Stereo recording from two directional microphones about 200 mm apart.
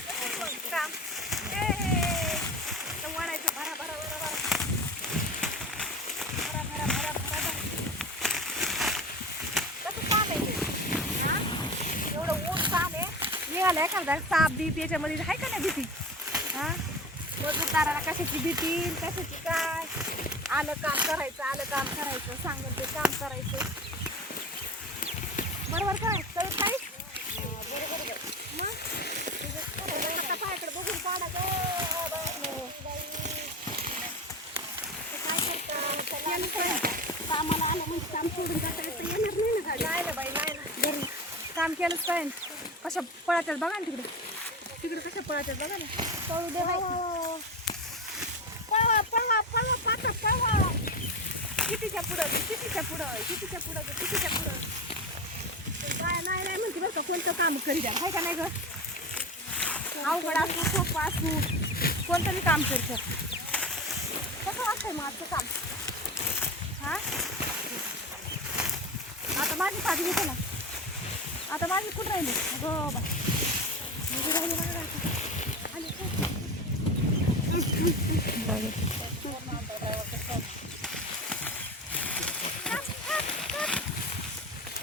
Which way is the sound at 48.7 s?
40° left (ahead or behind).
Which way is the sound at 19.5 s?
Centre (ahead or behind).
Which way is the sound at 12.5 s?
25° right (ahead or behind).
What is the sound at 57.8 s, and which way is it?
Speech, 25° right (ahead or behind).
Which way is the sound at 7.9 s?
Centre (ahead or behind).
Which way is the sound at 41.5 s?
10° right (ahead or behind).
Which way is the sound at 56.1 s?
55° right (ahead or behind).